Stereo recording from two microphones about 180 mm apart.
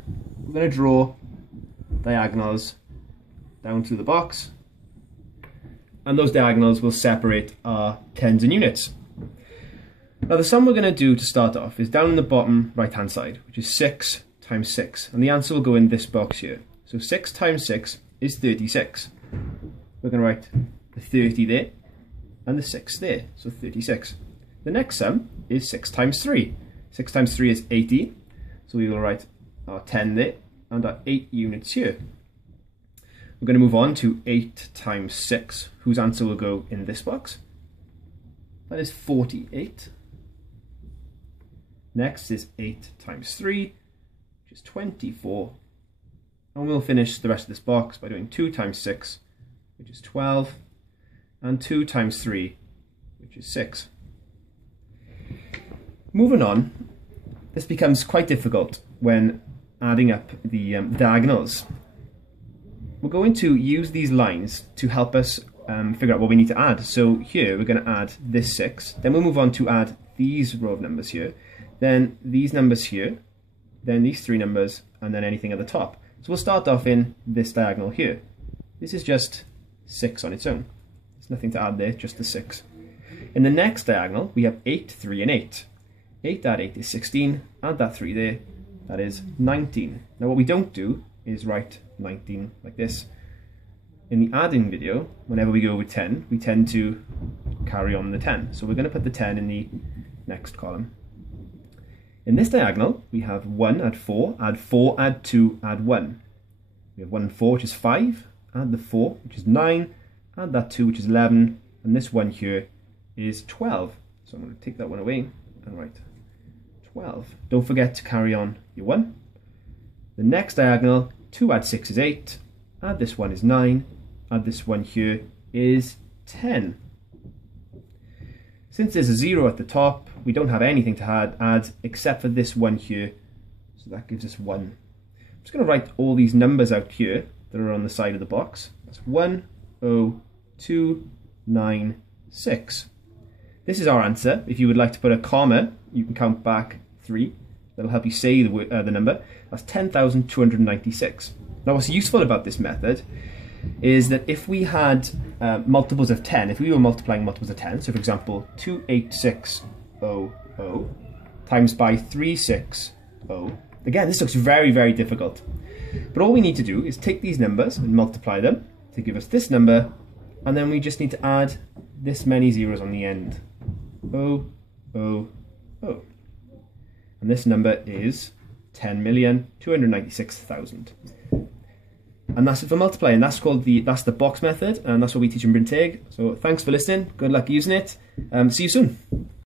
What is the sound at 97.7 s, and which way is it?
Speech, 55° right (ahead or behind).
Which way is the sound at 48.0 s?
60° right (ahead or behind).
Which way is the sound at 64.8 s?
90° right.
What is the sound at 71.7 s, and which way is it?
Speech, 60° right (ahead or behind).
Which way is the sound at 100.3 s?
45° right (ahead or behind).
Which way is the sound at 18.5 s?
65° right (ahead or behind).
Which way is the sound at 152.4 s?
50° right (ahead or behind).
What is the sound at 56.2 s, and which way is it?
Speech, 55° right (ahead or behind).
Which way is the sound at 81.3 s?
50° right (ahead or behind).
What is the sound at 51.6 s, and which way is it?
Speech, 70° right (ahead or behind).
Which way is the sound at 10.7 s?
70° right (ahead or behind).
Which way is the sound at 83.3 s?
55° right (ahead or behind).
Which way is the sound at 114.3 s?
45° right (ahead or behind).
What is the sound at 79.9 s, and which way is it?
Speech, 35° right (ahead or behind).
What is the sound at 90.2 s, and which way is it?
Speech, 55° right (ahead or behind).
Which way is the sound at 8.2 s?
85° right.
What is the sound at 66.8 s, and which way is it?
Speech, 75° right (ahead or behind).